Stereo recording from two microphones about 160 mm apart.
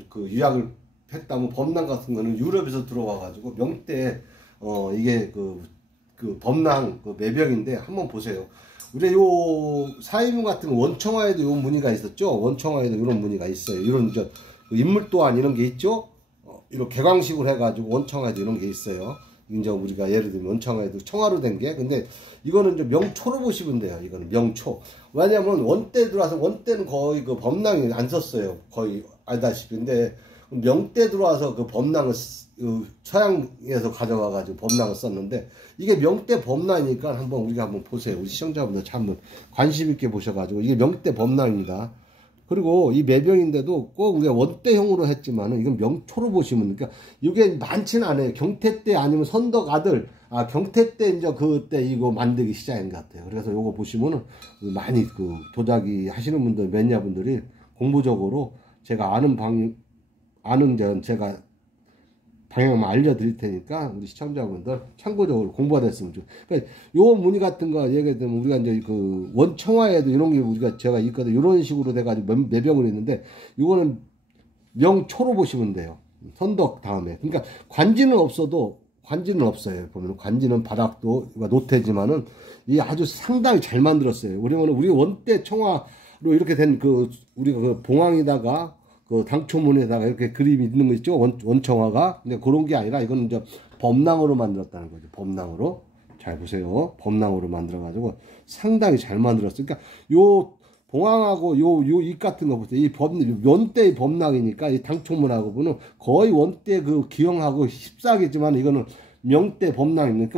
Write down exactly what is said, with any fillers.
그 유약을 했다면 범랑 같은 거는 유럽에서 들어와 가지고 명태 어 이게 그 그 범랑 그 매병인데 한번 보세요. 우리 요 사이문 같은 원청화에도 요 무늬가 있었죠. 원청화에도 이런 무늬가 있어요. 이런 저 인물 또한 이런 게 있죠. 어, 이렇게 개광식으로 해가지고 원청화에도 이런 게 있어요. 이제 우리가 예를 들면 원청화에도 청화로 된 게, 근데 이거는 좀 명초로 보시면 돼요. 이거는 명초. 왜냐면 원대 들어와서 원대는 거의 그 범랑이 안 썼어요. 거의 알다시피. 근데 명대 들어와서 그 범랑을 서양에서 가져와가지고 범랑을 썼는데, 이게 명대 범랑이니까 한번 우리가 한번 보세요. 우리 시청자분들 참 한번 관심 있게 보셔가지고, 이게 명대 범랑입니다. 그리고 이 매병인데도 꼭 우리가 원대형으로 했지만은 이건 명초로 보시면, 그러니까 이게 많지는 않아요. 경태 때 아니면 선덕 아들, 아 경태 때 이제 그때 이거 만들기 시작한 것 같아요. 그래서 요거 보시면은 많이 그 도자기 하시는 분들, 매니아분들이 공부적으로 제가 아는 방 아는 점 제가 방향만 알려드릴 테니까 우리 시청자분들 참고적으로 공부가 됐으면 좋겠어요. 그러니까 요 무늬 같은 거 얘기해 되면 우리가 이제 그 원청화에도 이런 게 우리가 제가 있거든. 이런 식으로 돼가지고 매병을 했는데, 이거는 명초로 보시면 돼요. 선덕 다음에. 그러니까 관지는 없어도 관지는 없어요. 보면 관지는 바닥도 노태지만은 이 아주 상당히 잘 만들었어요. 그러면 우리 원대 청화로 이렇게 된 그 우리가 그 봉황에다가 그 당초문에다가 이렇게 그림이 있는 거 있죠? 원, 원청화가. 근데 그런 게 아니라 이거는 이제 범랑으로 만들었다는 거죠. 범랑으로. 잘 보세요. 범랑으로 만들어가지고 상당히 잘 만들었어요. 그러니까 요 봉황하고 요, 요 잎 같은 거 보세요. 이 범, 원대의 범랑이니까 이 당초문하고 보면 거의 원대 그 기형하고 흡사하겠지만 이거는 명대 범랑입니다.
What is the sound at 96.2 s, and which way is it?
Speech, 50° right (ahead or behind).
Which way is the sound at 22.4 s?
30° right (ahead or behind).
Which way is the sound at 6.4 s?
15° right (ahead or behind).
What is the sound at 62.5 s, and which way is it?
Speech, 45° right (ahead or behind).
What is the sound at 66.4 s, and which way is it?
A man's voice, 40° right (ahead or behind).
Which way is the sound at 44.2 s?
35° right (ahead or behind).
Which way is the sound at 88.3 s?
55° right (ahead or behind).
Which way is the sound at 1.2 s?
20° right (ahead or behind).